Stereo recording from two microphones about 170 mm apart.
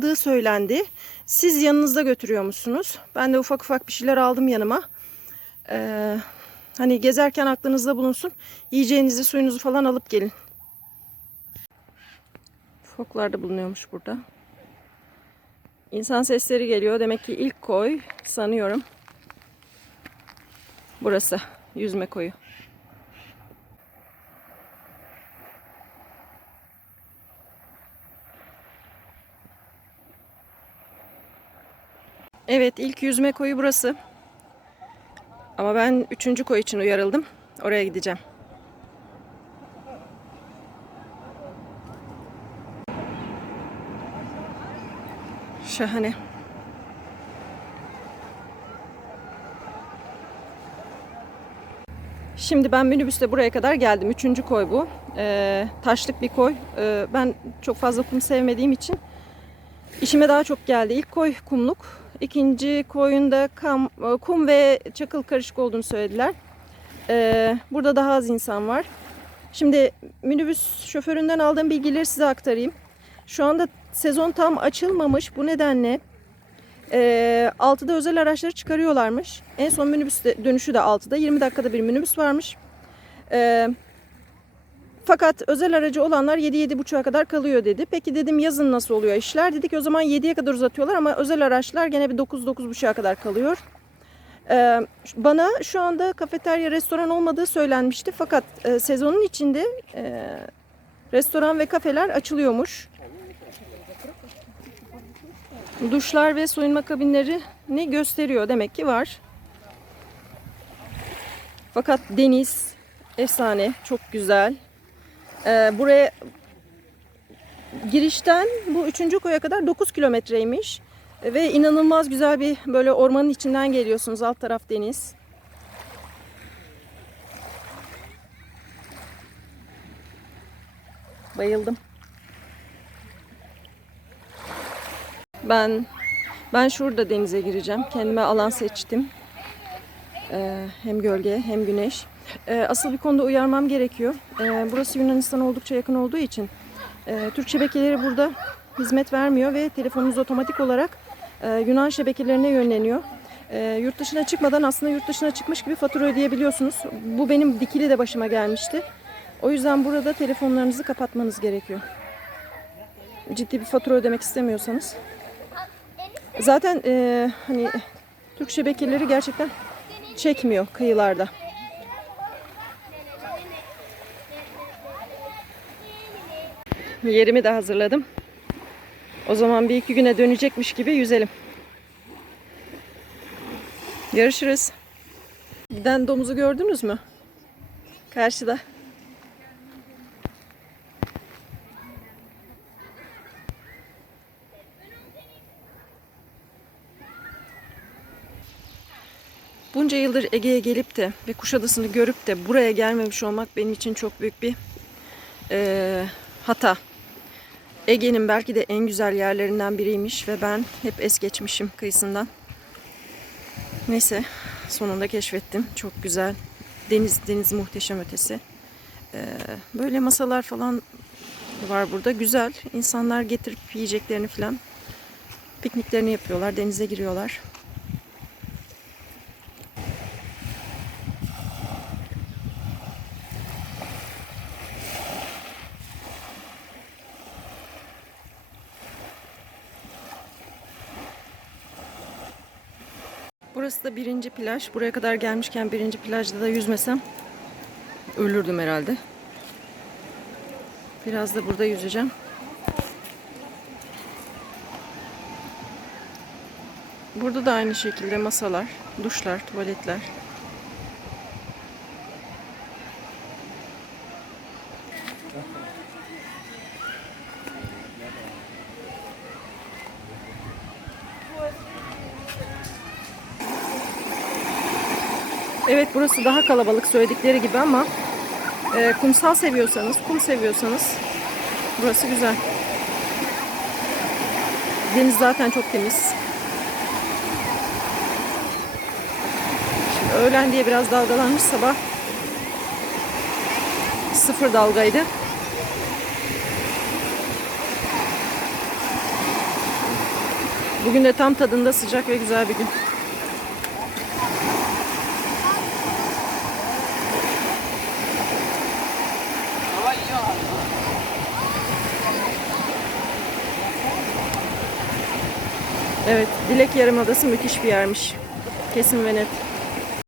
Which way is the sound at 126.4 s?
90° left.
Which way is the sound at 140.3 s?
Centre (ahead or behind).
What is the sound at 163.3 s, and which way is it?
Speech, centre (ahead or behind).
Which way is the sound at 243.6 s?
Centre (ahead or behind).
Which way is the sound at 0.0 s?
5° right (ahead or behind).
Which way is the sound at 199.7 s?
Centre (ahead or behind).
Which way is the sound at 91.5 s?
Centre (ahead or behind).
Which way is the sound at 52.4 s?
Centre (ahead or behind).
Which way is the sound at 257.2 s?
5° right (ahead or behind).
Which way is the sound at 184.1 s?
Centre (ahead or behind).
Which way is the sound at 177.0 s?
5° left (ahead or behind).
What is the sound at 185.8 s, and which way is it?
Speech, centre (ahead or behind).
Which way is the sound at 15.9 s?
10° left (ahead or behind).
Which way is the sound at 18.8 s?
Centre (ahead or behind).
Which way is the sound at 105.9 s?
Centre (ahead or behind).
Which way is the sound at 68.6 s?
Centre (ahead or behind).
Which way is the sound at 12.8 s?
15° left (ahead or behind).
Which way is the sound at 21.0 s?
10° left (ahead or behind).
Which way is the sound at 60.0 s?
Centre (ahead or behind).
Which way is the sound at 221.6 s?
Centre (ahead or behind).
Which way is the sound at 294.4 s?
Centre (ahead or behind).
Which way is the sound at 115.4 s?
Centre (ahead or behind).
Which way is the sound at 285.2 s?
Centre (ahead or behind).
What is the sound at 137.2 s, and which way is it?
Speech, centre (ahead or behind).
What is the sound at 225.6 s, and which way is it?
Speech, centre (ahead or behind).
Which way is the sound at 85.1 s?
Centre (ahead or behind).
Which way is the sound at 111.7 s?
Centre (ahead or behind).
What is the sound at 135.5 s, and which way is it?
Speech, centre (ahead or behind).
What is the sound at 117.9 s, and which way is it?
Speech, 5° right (ahead or behind).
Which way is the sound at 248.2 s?
Centre (ahead or behind).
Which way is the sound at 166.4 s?
Centre (ahead or behind).